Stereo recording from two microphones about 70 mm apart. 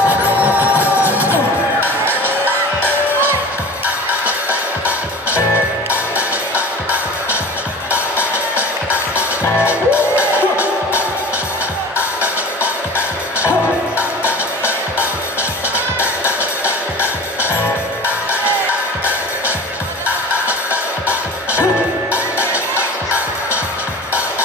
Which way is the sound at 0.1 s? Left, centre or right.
Right.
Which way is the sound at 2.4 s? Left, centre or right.
Right.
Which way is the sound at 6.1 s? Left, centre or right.
Right.